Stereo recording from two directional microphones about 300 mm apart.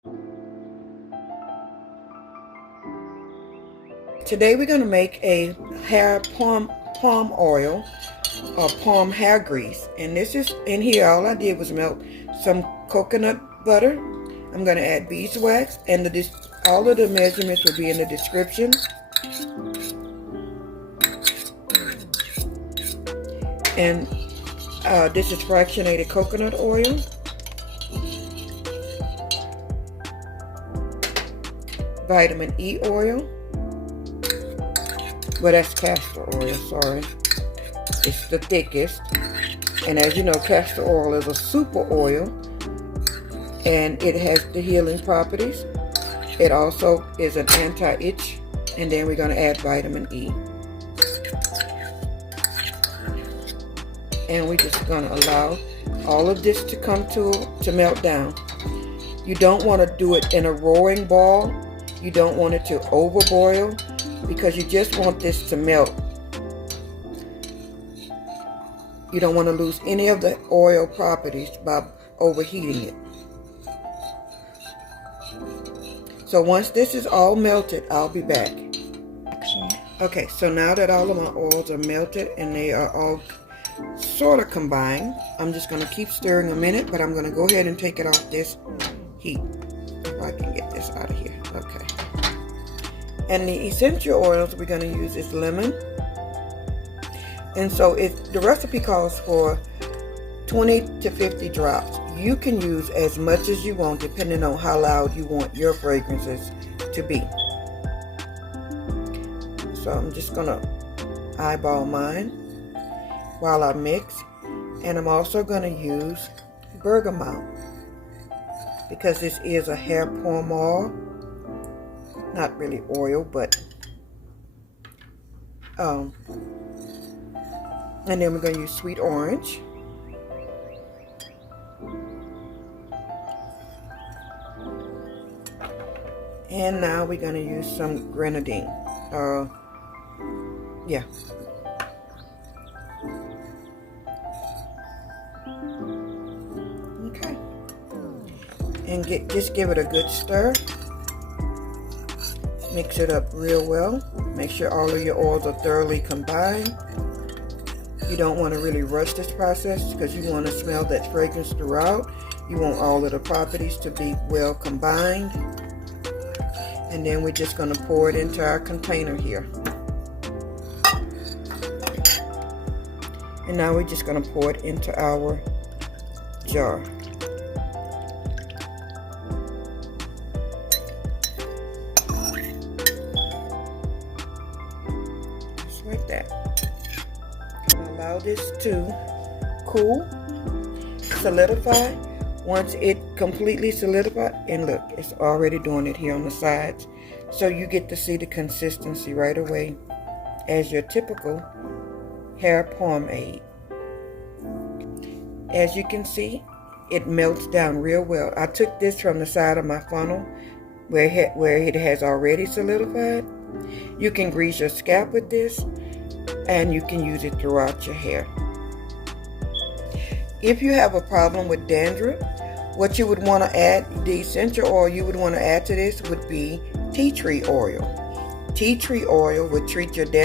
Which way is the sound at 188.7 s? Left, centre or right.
Centre.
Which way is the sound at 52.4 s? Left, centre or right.
Right.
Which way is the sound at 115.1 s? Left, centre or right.
Centre.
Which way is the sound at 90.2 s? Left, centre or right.
Centre.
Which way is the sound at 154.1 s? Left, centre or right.
Centre.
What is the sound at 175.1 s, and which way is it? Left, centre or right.
Speech, centre.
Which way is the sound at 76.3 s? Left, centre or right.
Centre.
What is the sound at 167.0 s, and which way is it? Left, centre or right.
Cutlery, centre.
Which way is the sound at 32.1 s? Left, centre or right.
Centre.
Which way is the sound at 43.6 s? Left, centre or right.
Centre.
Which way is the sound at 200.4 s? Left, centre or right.
Centre.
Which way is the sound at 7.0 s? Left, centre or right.
Right.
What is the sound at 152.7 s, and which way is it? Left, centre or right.
Speech, centre.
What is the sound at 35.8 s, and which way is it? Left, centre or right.
Speech, centre.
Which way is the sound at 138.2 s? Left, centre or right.
Centre.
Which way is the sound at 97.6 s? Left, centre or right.
Centre.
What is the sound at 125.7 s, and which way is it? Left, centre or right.
Speech, centre.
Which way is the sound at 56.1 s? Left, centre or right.
Centre.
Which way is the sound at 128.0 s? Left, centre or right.
Centre.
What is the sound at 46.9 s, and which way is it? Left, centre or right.
Speech, centre.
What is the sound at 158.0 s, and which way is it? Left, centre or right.
Speech, centre.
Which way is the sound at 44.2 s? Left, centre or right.
Centre.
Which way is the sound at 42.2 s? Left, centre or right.
Centre.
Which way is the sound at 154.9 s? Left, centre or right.
Centre.